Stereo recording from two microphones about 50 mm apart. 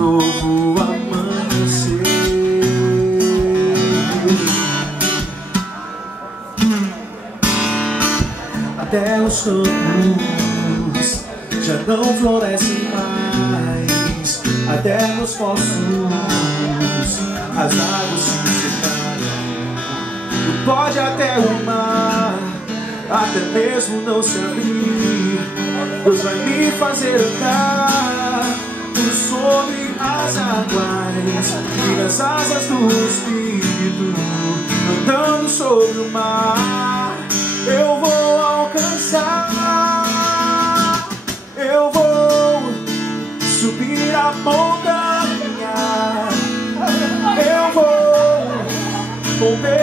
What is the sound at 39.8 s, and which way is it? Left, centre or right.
Music, right.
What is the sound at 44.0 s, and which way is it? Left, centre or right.
Music, left.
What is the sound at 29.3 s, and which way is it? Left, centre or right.
Music, left.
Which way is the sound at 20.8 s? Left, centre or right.
Right.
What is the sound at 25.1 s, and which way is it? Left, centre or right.
Music, left.